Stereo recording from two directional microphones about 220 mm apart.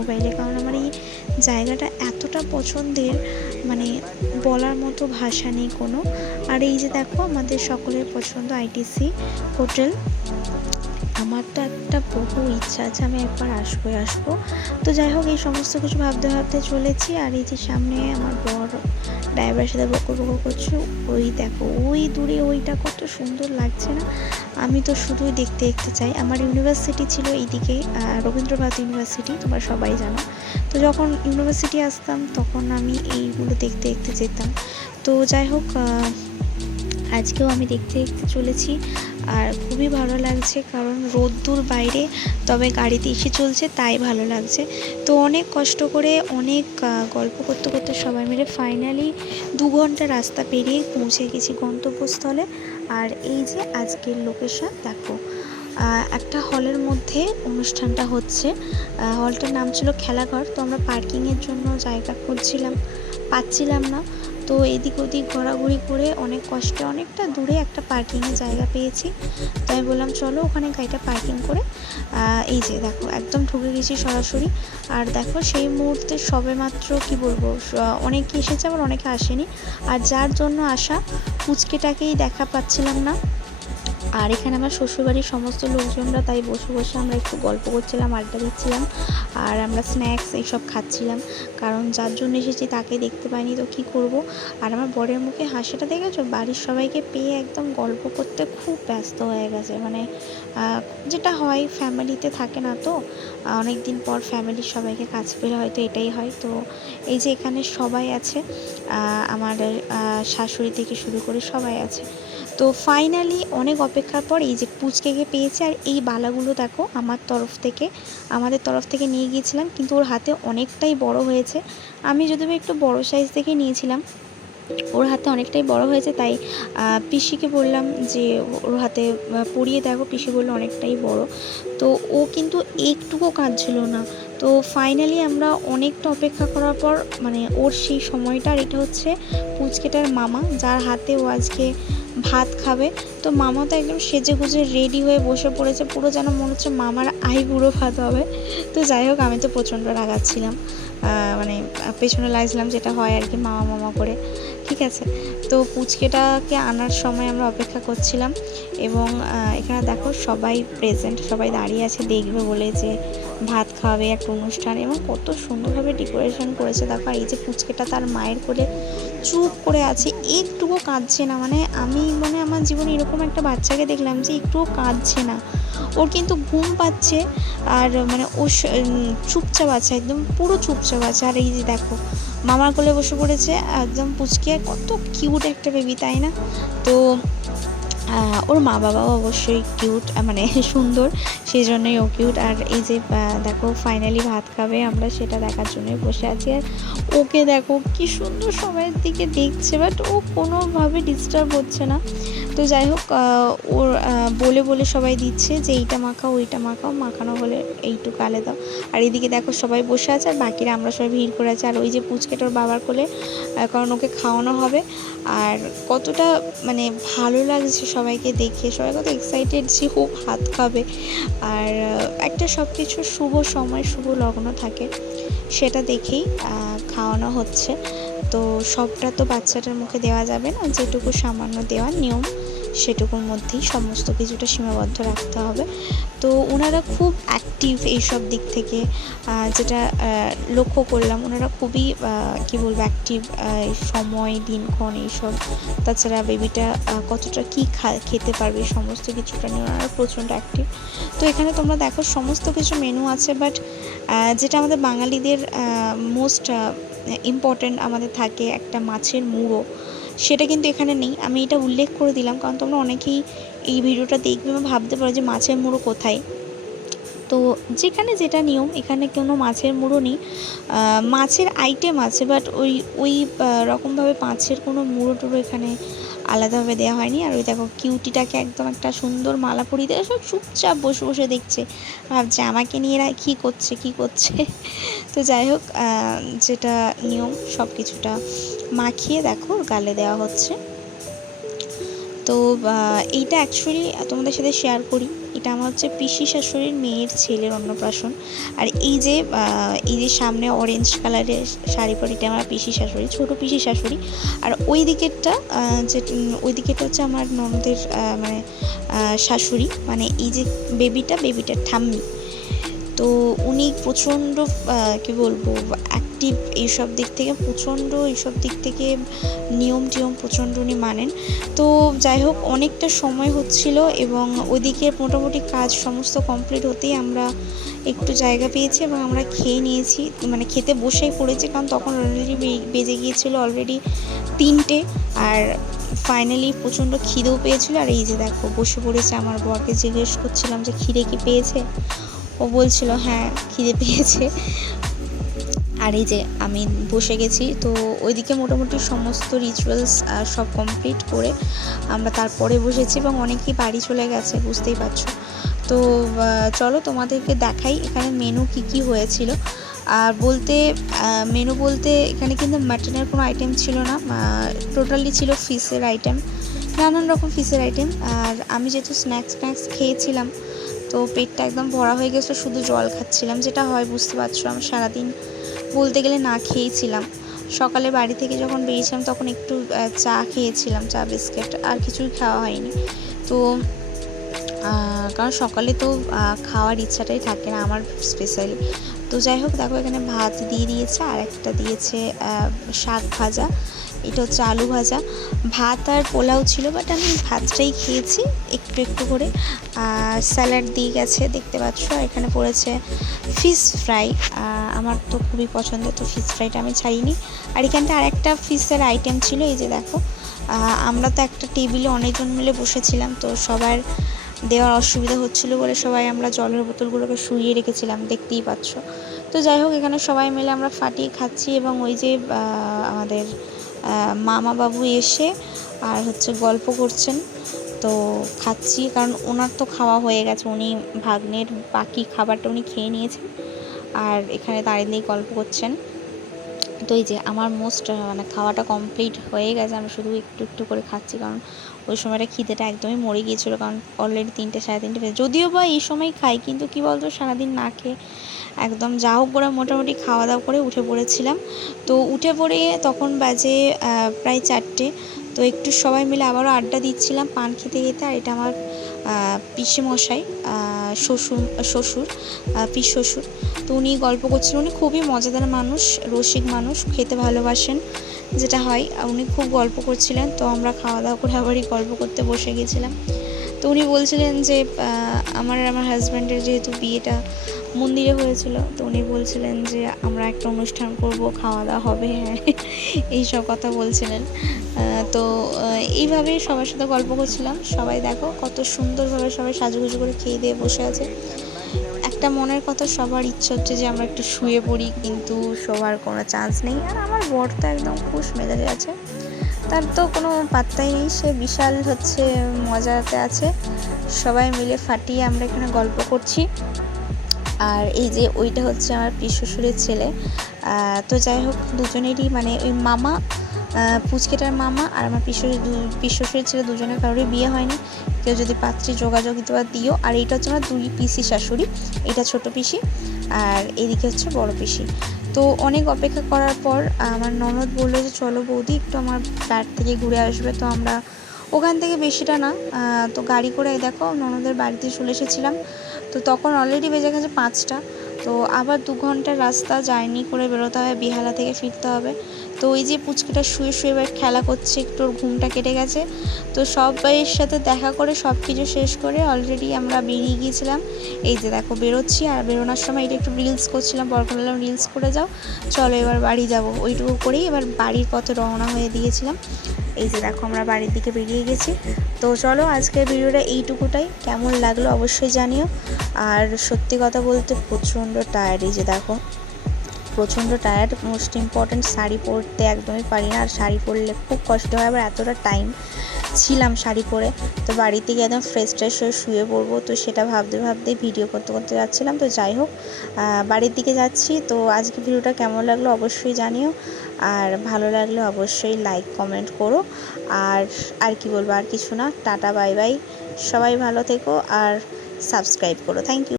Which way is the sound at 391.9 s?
20° left (ahead or behind).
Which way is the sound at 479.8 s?
30° left (ahead or behind).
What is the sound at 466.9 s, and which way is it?
Speech, 20° left (ahead or behind).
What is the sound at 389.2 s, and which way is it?
Speech, 20° left (ahead or behind).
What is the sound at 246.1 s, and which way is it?
A woman's voice, 25° left (ahead or behind).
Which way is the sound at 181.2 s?
30° left (ahead or behind).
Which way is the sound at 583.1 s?
25° left (ahead or behind).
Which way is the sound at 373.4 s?
20° left (ahead or behind).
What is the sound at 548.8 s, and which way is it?
A woman's voice, 20° left (ahead or behind).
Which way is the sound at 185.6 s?
25° left (ahead or behind).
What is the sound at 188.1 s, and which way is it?
Speech, 25° left (ahead or behind).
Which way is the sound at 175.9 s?
25° left (ahead or behind).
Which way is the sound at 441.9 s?
30° left (ahead or behind).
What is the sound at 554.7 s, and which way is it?
Speech, 5° left (ahead or behind).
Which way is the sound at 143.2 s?
25° left (ahead or behind).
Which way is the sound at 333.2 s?
20° left (ahead or behind).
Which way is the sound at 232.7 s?
25° left (ahead or behind).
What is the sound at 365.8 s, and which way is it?
Speech, 20° left (ahead or behind).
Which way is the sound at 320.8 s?
30° left (ahead or behind).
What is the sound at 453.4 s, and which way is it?
Speech, 25° left (ahead or behind).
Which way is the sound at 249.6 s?
Centre (ahead or behind).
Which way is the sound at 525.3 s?
20° left (ahead or behind).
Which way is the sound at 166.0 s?
Centre (ahead or behind).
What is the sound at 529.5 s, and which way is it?
A woman's voice, 20° left (ahead or behind).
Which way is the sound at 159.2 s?
30° left (ahead or behind).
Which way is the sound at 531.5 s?
20° left (ahead or behind).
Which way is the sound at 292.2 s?
25° left (ahead or behind).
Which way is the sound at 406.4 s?
20° left (ahead or behind).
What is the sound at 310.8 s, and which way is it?
A woman's voice, 25° left (ahead or behind).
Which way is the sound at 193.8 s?
30° left (ahead or behind).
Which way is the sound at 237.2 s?
30° left (ahead or behind).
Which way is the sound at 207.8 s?
30° left (ahead or behind).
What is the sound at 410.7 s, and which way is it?
Speech, 20° left (ahead or behind).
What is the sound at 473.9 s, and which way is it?
Speech, 15° left (ahead or behind).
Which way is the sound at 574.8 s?
20° left (ahead or behind).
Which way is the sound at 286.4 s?
25° left (ahead or behind).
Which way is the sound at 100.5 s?
30° left (ahead or behind).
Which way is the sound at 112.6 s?
25° left (ahead or behind).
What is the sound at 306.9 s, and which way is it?
Speech, 25° left (ahead or behind).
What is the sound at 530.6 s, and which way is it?
Speech, centre (ahead or behind).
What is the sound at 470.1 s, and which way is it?
Speech, 25° left (ahead or behind).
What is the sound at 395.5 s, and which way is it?
Speech, 25° left (ahead or behind).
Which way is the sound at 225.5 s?
25° left (ahead or behind).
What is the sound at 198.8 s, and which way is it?
A woman's voice, 30° left (ahead or behind).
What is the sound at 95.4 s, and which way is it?
Speech, 25° left (ahead or behind).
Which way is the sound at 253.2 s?
25° left (ahead or behind).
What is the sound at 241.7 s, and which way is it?
A woman's voice, 25° left (ahead or behind).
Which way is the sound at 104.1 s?
30° left (ahead or behind).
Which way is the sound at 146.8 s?
25° left (ahead or behind).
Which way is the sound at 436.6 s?
25° left (ahead or behind).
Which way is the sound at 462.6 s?
20° left (ahead or behind).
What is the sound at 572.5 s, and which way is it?
A woman's voice, 20° left (ahead or behind).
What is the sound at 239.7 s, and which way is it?
A woman's voice, 25° left (ahead or behind).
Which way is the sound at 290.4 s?
5° left (ahead or behind).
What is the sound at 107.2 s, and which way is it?
Speech, 25° left (ahead or behind).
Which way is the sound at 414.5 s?
20° left (ahead or behind).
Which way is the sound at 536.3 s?
15° left (ahead or behind).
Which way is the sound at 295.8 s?
25° left (ahead or behind).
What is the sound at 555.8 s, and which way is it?
A woman's voice, 20° left (ahead or behind).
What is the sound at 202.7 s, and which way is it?
A woman's voice, 30° left (ahead or behind).